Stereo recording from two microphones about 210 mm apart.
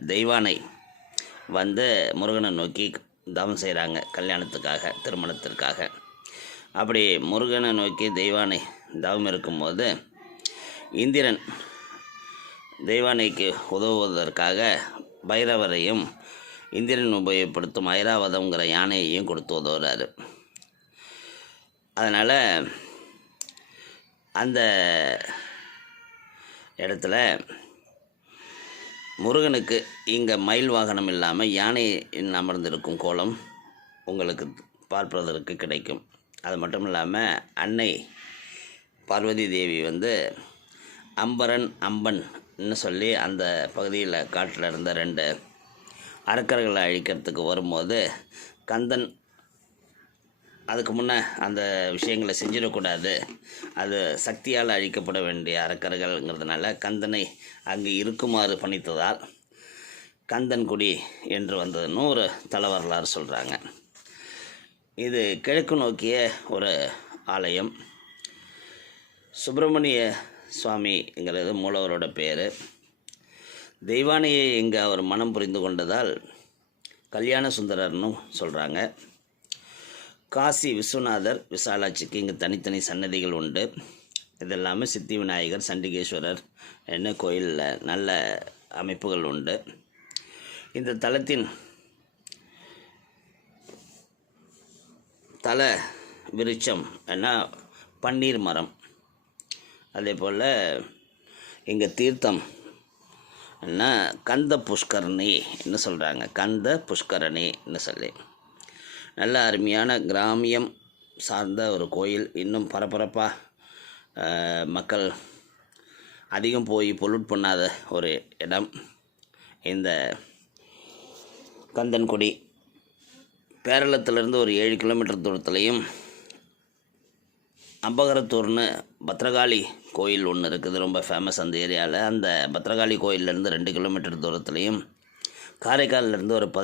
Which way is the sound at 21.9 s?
50° left (ahead or behind).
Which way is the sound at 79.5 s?
50° left (ahead or behind).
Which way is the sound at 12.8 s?
50° left (ahead or behind).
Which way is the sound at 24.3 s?
50° left (ahead or behind).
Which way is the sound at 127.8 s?
45° left (ahead or behind).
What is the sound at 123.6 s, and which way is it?
Speech, 50° left (ahead or behind).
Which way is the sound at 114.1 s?
55° left (ahead or behind).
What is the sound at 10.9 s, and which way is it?
Speech, 50° left (ahead or behind).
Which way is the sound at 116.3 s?
55° left (ahead or behind).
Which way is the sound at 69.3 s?
50° left (ahead or behind).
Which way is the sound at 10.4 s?
50° left (ahead or behind).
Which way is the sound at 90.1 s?
45° left (ahead or behind).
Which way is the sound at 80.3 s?
50° left (ahead or behind).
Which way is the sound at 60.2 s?
45° left (ahead or behind).